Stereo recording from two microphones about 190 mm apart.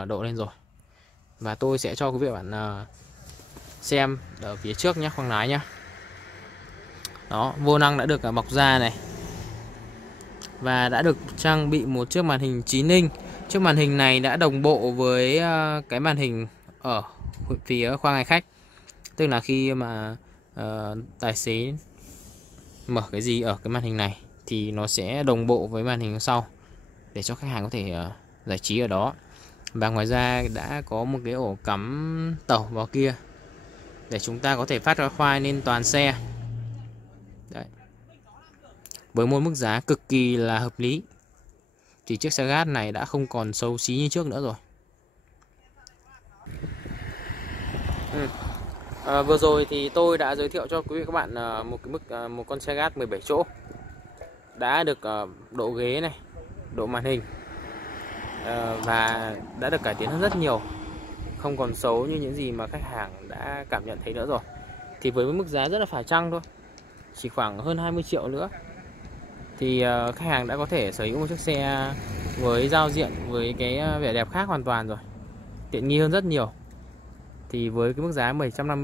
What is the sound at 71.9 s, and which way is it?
Vehicle, 55° right (ahead or behind).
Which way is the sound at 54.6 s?
20° right (ahead or behind).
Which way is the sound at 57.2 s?
55° left (ahead or behind).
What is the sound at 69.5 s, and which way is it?
Speech, 20° right (ahead or behind).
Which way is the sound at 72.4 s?
25° right (ahead or behind).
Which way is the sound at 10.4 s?
5° right (ahead or behind).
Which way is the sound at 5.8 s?
65° left (ahead or behind).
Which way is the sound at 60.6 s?
40° right (ahead or behind).